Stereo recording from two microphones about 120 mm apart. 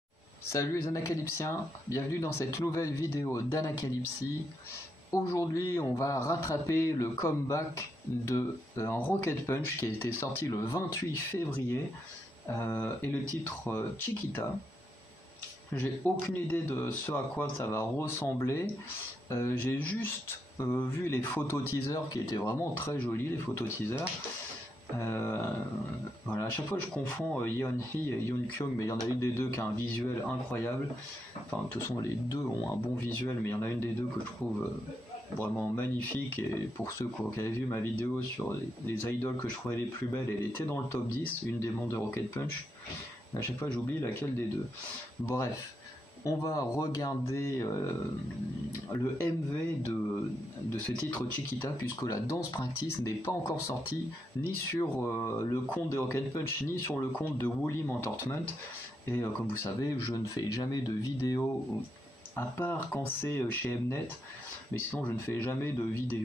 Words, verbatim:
Salut les anacalypsiens, bienvenue dans cette nouvelle vidéo d'Anacalypsie. Aujourd'hui on va rattraper le comeback de euh, Rocket Punch qui a été sorti le vingt-huit février euh, et le titre euh, Chiquita. J'ai aucune idée de ce à quoi ça va ressembler, euh, j'ai juste euh, vu les photos teasers qui étaient vraiment très jolies, les photos teasers. Euh, voilà, à chaque fois je confonds euh, Yeonhee et Yoonkyung, mais il y en a une des deux qui a un visuel incroyable. Enfin, de toute façon, les deux ont un bon visuel, mais il y en a une des deux que je trouve euh, vraiment magnifique. Et pour ceux qui avaient vu ma vidéo sur les, les idoles que je trouvais les plus belles, elle était dans le top dix, une des membres de Rocket Punch. Mais à chaque fois, j'oublie laquelle des deux. Bref, on va regarder euh, le M V de, de ce titre Chiquita, puisque la dance practice n'est pas encore sortie ni sur euh, le compte de Rocket Punch ni sur le compte de Woollim Entertainment. Et euh, comme vous savez, je ne fais jamais de vidéo, à part quand c'est chez Mnet, mais sinon je ne fais jamais de vidéo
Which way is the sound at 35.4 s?
15° left (ahead or behind).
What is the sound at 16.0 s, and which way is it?
Speech, 15° left (ahead or behind).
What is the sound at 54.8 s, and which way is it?
Speech, 20° left (ahead or behind).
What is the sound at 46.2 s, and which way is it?
Speech, 25° left (ahead or behind).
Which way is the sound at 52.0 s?
30° left (ahead or behind).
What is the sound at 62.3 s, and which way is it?
Speech, 20° left (ahead or behind).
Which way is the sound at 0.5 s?
25° left (ahead or behind).